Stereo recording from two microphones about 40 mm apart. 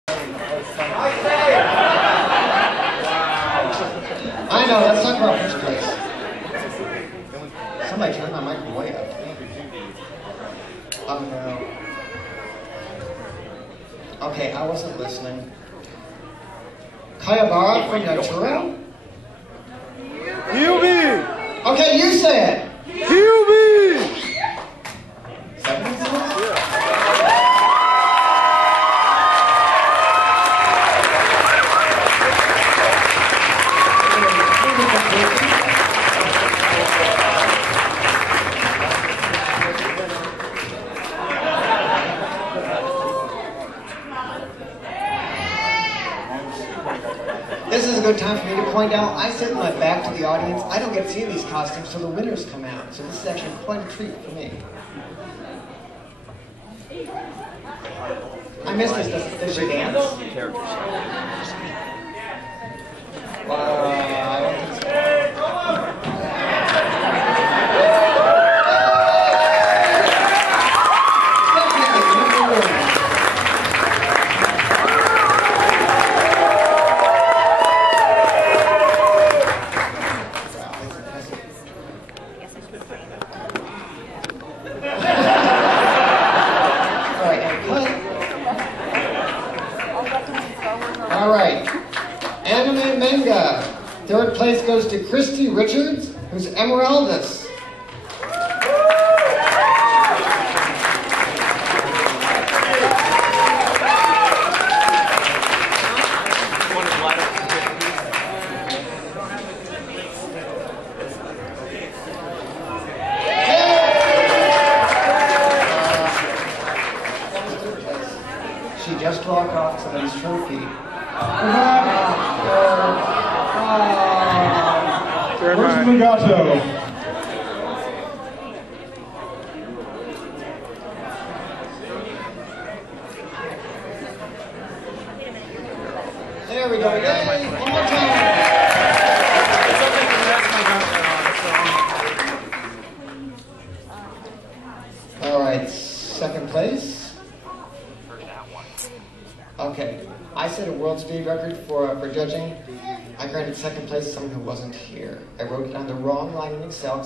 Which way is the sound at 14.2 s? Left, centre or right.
Right.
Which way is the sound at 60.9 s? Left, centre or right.
Centre.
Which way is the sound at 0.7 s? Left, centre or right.
Centre.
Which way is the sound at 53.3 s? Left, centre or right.
Right.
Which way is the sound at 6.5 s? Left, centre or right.
Left.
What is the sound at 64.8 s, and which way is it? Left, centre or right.
Run, right.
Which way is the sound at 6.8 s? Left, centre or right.
Right.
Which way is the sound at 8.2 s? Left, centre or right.
Centre.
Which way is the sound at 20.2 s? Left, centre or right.
Right.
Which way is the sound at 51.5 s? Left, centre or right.
Right.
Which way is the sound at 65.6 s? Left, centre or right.
Centre.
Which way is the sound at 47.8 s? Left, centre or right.
Right.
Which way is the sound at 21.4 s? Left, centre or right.
Right.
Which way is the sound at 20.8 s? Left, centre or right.
Right.